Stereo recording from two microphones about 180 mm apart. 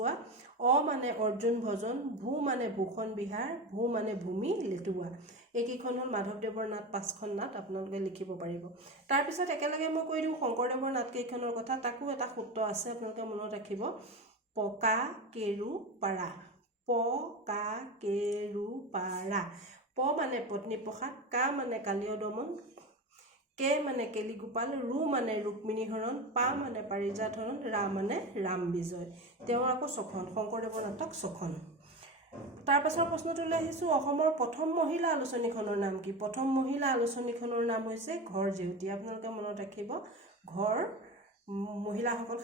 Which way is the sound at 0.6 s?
40° right (ahead or behind).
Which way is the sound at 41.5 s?
40° right (ahead or behind).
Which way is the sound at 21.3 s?
35° right (ahead or behind).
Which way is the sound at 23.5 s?
40° right (ahead or behind).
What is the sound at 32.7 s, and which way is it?
A woman's voice, 35° right (ahead or behind).